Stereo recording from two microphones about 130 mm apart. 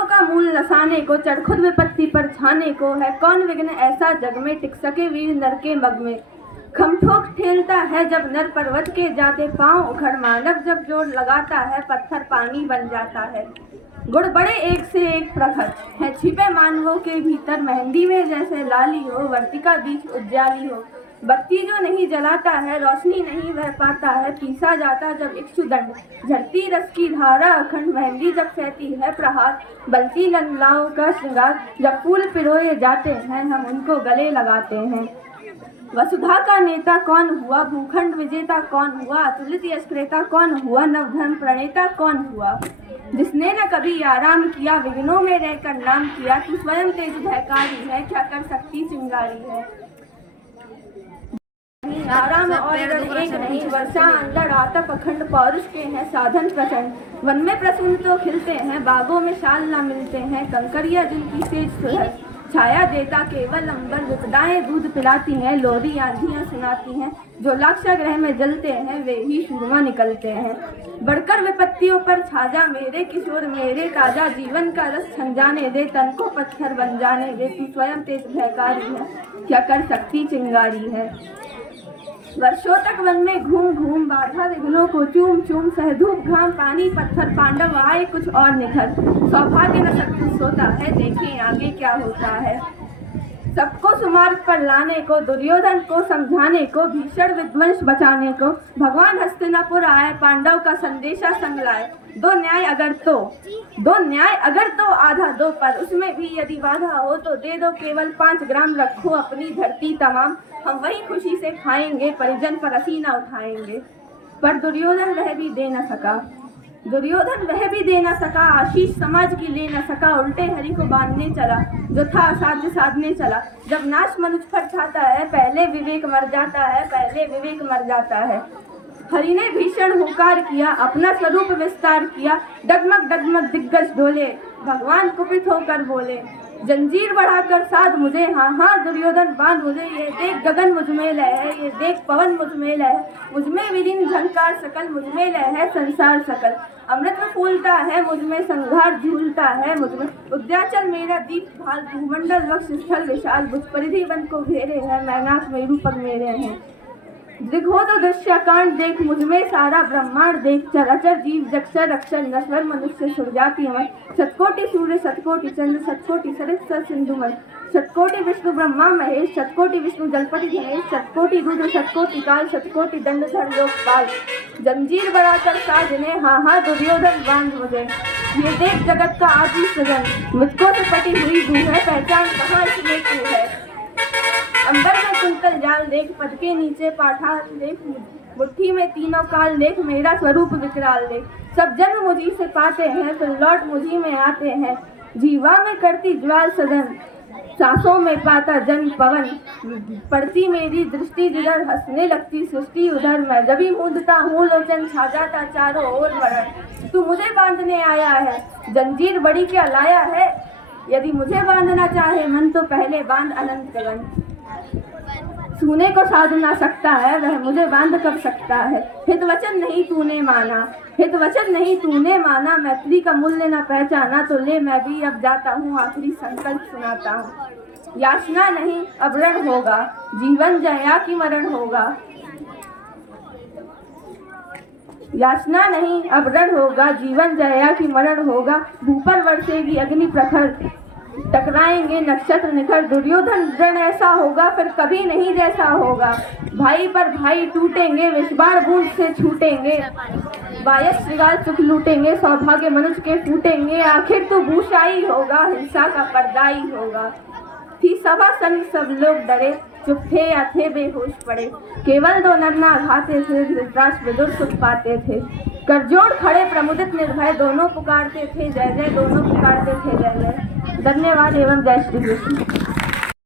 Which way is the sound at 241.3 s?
40° right (ahead or behind).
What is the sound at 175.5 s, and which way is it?
A woman's voice, 40° right (ahead or behind).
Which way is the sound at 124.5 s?
40° right (ahead or behind).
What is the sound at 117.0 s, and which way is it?
A woman's voice, 35° right (ahead or behind).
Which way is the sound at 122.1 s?
40° right (ahead or behind).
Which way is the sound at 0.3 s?
40° right (ahead or behind).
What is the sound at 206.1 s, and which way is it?
A man's voice, 55° right (ahead or behind).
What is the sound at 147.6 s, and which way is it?
A woman's voice, 35° right (ahead or behind).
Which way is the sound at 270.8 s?
40° right (ahead or behind).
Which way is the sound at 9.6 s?
40° right (ahead or behind).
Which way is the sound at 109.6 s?
40° right (ahead or behind).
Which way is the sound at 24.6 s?
40° right (ahead or behind).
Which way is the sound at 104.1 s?
35° right (ahead or behind).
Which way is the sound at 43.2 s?
35° right (ahead or behind).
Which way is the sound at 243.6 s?
35° right (ahead or behind).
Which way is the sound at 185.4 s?
40° right (ahead or behind).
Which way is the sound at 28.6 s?
45° right (ahead or behind).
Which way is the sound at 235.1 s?
40° right (ahead or behind).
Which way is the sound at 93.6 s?
35° right (ahead or behind).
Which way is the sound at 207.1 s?
35° right (ahead or behind).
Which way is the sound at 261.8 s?
35° right (ahead or behind).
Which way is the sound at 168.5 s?
35° right (ahead or behind).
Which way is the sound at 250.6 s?
40° right (ahead or behind).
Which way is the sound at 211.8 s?
40° right (ahead or behind).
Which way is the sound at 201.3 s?
50° right (ahead or behind).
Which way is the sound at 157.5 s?
40° right (ahead or behind).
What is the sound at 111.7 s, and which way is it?
A woman's voice, 35° right (ahead or behind).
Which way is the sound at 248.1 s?
25° right (ahead or behind).